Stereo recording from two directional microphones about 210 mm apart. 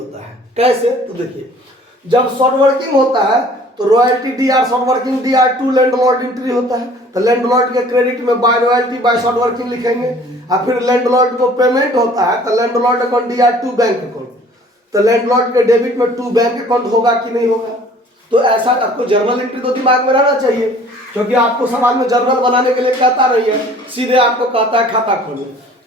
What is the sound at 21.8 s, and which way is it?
Speech, 20° right (ahead or behind).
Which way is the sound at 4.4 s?
15° right (ahead or behind).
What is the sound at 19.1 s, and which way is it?
Speech, 25° right (ahead or behind).